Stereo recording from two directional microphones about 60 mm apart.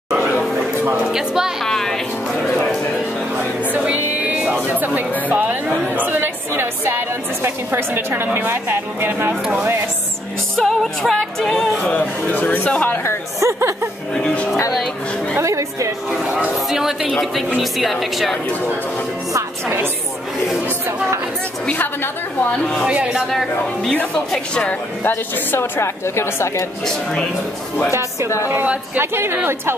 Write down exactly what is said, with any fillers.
Guess what? Hi. So we did something fun. So the next, you know, sad, unsuspecting person to turn on the new iPad will get a mouthful of this. So attractive! So hot it hurts. I like, I think it looks good. It's the only thing you can think when you see that picture. Hot space. So hot. We have another one. Oh yeah, another beautiful picture that is just so attractive. Give it a second. That's good. Oh, that's good. I can't even really tell.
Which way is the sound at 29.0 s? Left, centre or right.
Right.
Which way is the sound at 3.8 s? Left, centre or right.
Right.